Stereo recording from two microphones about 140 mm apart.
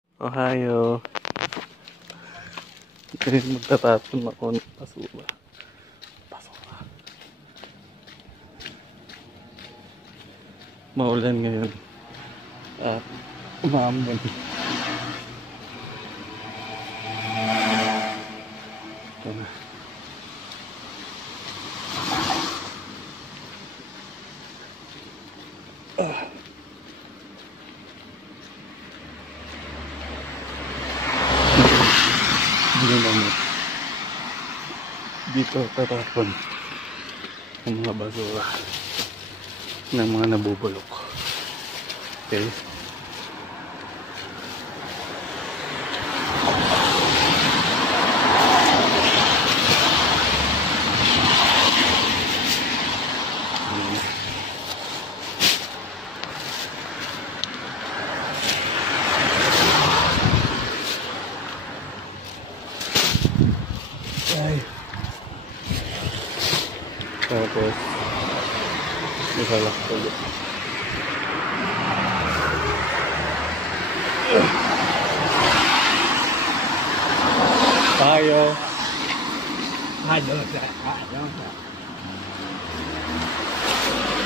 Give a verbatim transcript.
Ohio. Ngayon magtatapon ako ng basura. Basura. Maulan ngayon. At umambon. Ito na. Ah. Dito tatapon ang mga basura ng mga nabubulok. Okay. Tapos isalak ulit. Tayo. Tayo. Tayo.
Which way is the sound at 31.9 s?
5° right (ahead or behind).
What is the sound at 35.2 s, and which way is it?
Speech, 25° right (ahead or behind).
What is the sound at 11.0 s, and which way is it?
Speech, 35° right (ahead or behind).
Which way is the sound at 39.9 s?
25° right (ahead or behind).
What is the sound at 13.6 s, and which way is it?
Speech, 50° right (ahead or behind).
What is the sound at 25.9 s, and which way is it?
Speech, 75° right (ahead or behind).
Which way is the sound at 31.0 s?
25° left (ahead or behind).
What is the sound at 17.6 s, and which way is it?
Music, 10° right (ahead or behind).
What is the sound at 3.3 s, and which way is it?
Speech, 15° right (ahead or behind).